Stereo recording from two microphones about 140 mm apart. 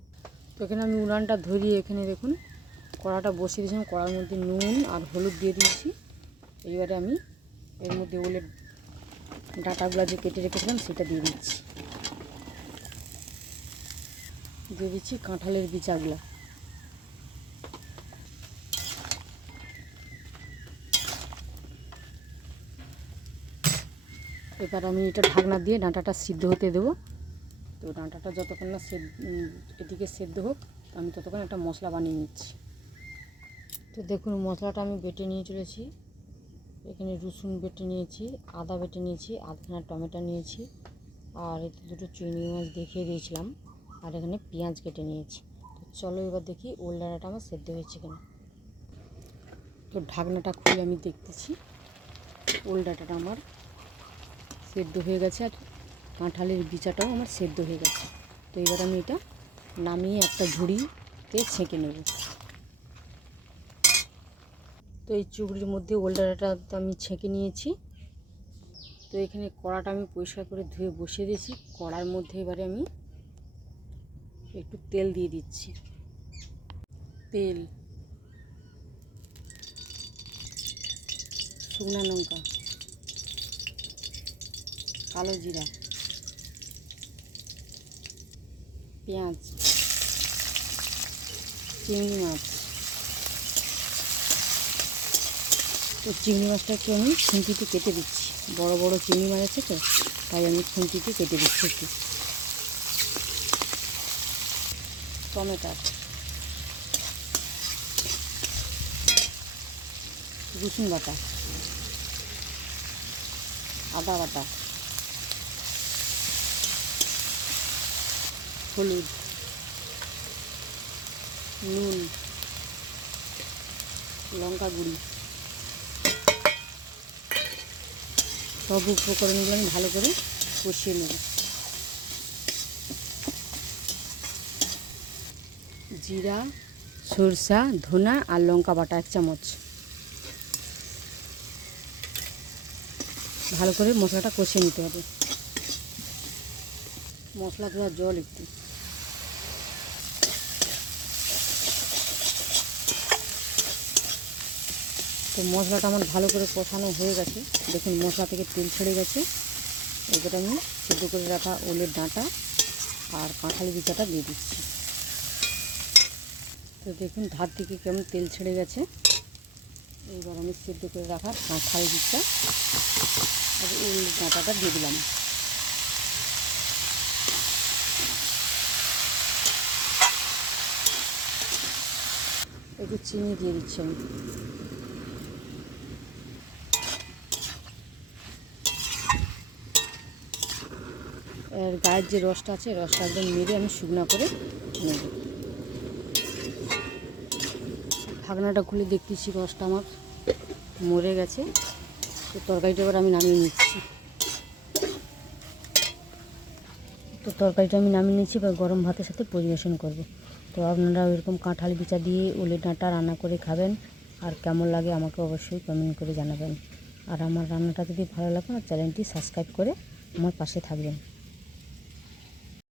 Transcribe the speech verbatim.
তো এখানে আমি উনানটা ধরিয়ে এখানে দেখুন কড়াটা বসিয়ে দিয়েছিলাম, কড়ার মধ্যে নুন আর হলুদ দিয়ে দিয়েছি। এইবারে আমি এর মধ্যে ওলে ডাঁটাগুলো যে কেটে রেখেছিলাম সেটা দিয়ে দিচ্ছি, দিয়ে দিচ্ছি কাঁঠালের বিচাগুলো, এবার আমি এটা ঢাকনা দিয়ে ডাঁটাটা সিদ্ধ হতে দেবো। তো ডাঁটাটা যতক্ষণ না এদিকে সেদ্ধ হোক আমি ততক্ষণ একটা মশলা বানিয়ে নিচ্ছি। তো দেখুন মশলাটা আমি বেটে নিয়ে চলেছি। এখানে রসুন বেটে নিয়েছি, আদা বেটে নিয়েছি, আধখানা টমেটো নিয়েছি, আর এতে দুটো চিংড়ি মাছ দেখিয়ে দিয়েছিলাম, আর এখানে পেঁয়াজ কেটে নিয়েছি। তো চলো এবার দেখি ওল ডাঁটাটা আমার সেদ্ধ হয়েছে কিনা। তো ঢাকনাটা খুলে আমি দেখতেছি ওল ডাঁটাটা আমার সেদ্ধ হয়ে গেছে, আর কাঁঠালের বিচাটাও আমার সেদ্ধ হয়ে গেছে। তো এবার আমি এটা নামিয়ে একটা ঝুড়িতে ছেঁকে নেব। তো এই চুবড়ির মধ্যে ওল ডাঁটাটা আমি ছেঁকে নিয়েছি। তো এখানে কড়াটা আমি পরিষ্কার করে ধুয়ে বসিয়ে দিয়েছি। কড়ার মধ্যে এবারে আমি একটু তেল দিয়ে দিচ্ছি, তেল, শুকনো লঙ্কা, কালো জিরা, পেঁয়াজ, চিংড়ি মাছ। তো চিংড়ি মাছটা একটু আমি খুন্তিতে কেটে দিচ্ছি, বড় বড় চিংড়ি মাছ আছে তো তাই আমি খুন্তিতে কেটে দিচ্ছি একটু। টমেটো, রসুন বাটা, আদা বাটা, হলুদ, নুন, লঙ্কা গুঁড়ি, সব উপকরণগুলো আমি ভালো করে কষিয়ে নেব। জিরা, সরষা, ধনা আর লঙ্কা বাটা এক চামচ, ভালো করে মশলাটা কষিয়ে নিতে হবে। মশলা ধোয়া জল একটু, তো মশলাটা আমার ভালো করে কষানো হয়ে গেছে। দেখুন মশলা থেকে তেল ছেড়ে গেছে। এবার আমি সেদ্ধ করে রাখা ওলের ডাঁটা আর কাঁঠাল বিচাটা দিয়ে দিচ্ছি। তো দেখুন ধার থেকে কেমন তেল ছেড়ে গেছে। এইবার আমি সেদ্ধ করে রাখা কাঁঠাল বিচা আর ওল ডাঁটাটা দিয়ে দিলাম। একটু চিনি দিয়ে দিচ্ছি আমি। এর গায়ের যে রসটা আছে রসটা একদম মেরে আমি শুকনা করে নেব। ঢাকনাটা খুলে দেখতেছি রসটা আমার মরে গেছে। তো তরকারিটা এবার আমি নামিয়ে নিচ্ছি। তো তরকারিটা আমি নামিয়ে নিচ্ছি, এবার গরম ভাতের সাথে পরিবেশন করব। তো আপনারা ওইরকম কাঁঠাল বিচা দিয়ে ওলের ডাঁটা রান্না করে খাবেন, আর কেমন লাগে আমাকে অবশ্যই কমেন্ট করে জানাবেন। আর আমার রান্নাটা যদি ভালো লাগে আমার চ্যানেলটি সাবস্ক্রাইব করে আমার পাশে থাকবেন।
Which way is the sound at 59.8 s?
40° right (ahead or behind).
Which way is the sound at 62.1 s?
10° right (ahead or behind).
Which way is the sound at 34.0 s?
20° left (ahead or behind).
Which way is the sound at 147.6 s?
65° right (ahead or behind).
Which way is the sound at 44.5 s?
35° left (ahead or behind).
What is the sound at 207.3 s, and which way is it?
Speech, 20° left (ahead or behind).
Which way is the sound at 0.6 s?
25° right (ahead or behind).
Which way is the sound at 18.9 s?
35° right (ahead or behind).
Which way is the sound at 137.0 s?
75° right (ahead or behind).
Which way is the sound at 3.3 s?
30° right (ahead or behind).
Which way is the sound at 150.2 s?
10° right (ahead or behind).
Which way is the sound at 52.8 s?
55° right (ahead or behind).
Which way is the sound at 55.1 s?
45° right (ahead or behind).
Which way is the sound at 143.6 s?
75° right (ahead or behind).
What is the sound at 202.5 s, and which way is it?
Speech, 40° right (ahead or behind).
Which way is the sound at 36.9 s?
30° left (ahead or behind).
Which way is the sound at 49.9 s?
50° right (ahead or behind).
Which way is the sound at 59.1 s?
50° right (ahead or behind).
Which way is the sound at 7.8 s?
90° right.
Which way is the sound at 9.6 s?
50° right (ahead or behind).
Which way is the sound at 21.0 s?
40° right (ahead or behind).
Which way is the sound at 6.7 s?
40° right (ahead or behind).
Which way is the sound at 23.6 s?
90° right.